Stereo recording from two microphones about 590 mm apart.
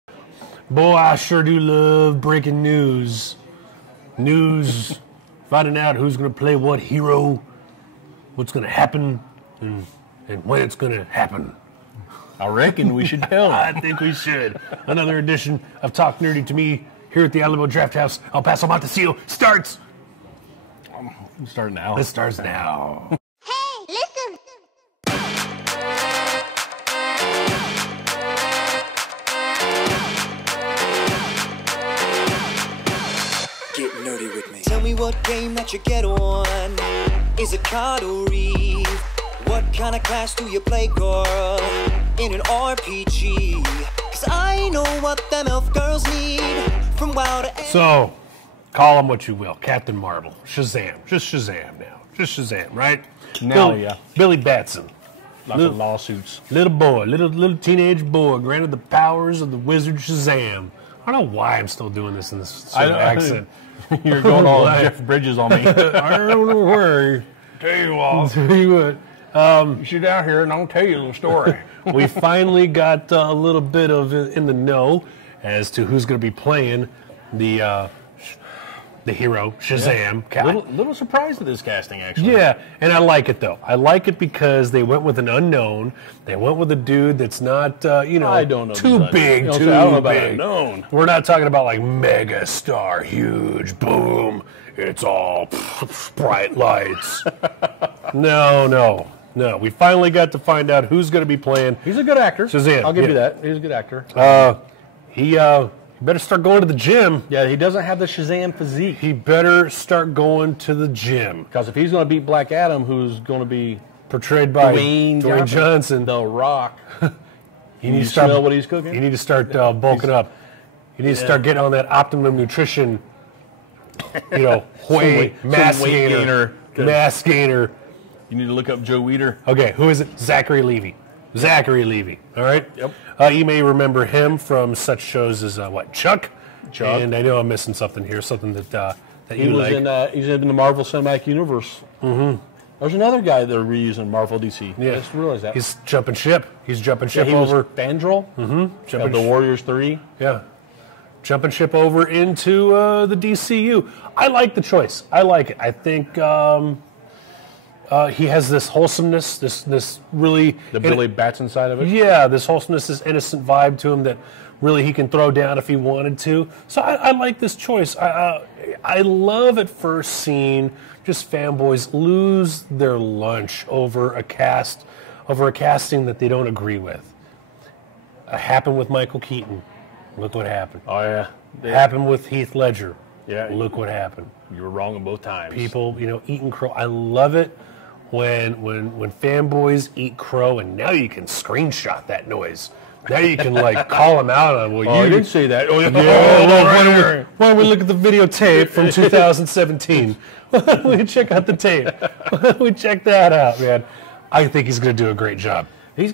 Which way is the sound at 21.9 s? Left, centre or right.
Right.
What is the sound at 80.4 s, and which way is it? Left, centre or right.
Speech, left.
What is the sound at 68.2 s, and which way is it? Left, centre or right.
A man's voice, right.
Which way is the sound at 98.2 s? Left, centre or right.
Right.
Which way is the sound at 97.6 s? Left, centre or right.
Left.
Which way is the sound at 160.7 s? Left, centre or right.
Left.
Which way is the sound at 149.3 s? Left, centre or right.
Left.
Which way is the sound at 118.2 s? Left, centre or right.
Left.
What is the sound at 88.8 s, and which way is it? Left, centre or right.
A man's voice, right.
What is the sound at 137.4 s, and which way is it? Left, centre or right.
Speech, right.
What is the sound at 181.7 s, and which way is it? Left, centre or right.
Speech, right.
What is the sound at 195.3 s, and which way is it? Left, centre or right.
Speech, left.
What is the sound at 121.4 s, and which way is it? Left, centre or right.
A man's voice, right.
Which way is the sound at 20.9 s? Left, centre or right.
Left.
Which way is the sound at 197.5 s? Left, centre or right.
Right.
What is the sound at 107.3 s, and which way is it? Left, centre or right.
A man's voice, left.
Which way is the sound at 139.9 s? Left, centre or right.
Left.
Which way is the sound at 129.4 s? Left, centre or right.
Right.